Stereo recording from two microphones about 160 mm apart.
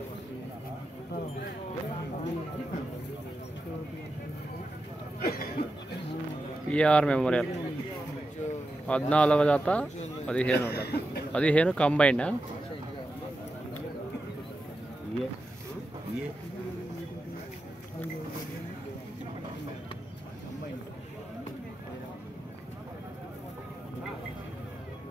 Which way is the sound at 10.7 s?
90° left.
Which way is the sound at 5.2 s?
70° left (ahead or behind).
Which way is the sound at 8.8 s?
5° left (ahead or behind).